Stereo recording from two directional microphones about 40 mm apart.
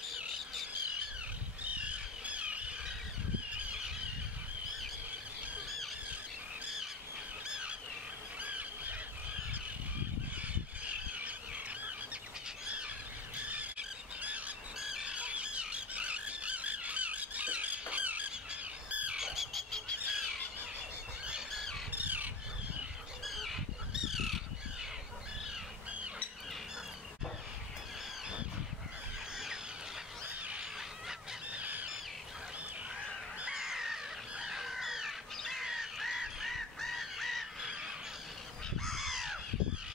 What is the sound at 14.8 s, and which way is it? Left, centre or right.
Squawk, centre.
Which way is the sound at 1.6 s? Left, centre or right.
Right.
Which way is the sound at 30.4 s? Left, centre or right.
Right.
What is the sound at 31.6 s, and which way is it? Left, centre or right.
Squawk, right.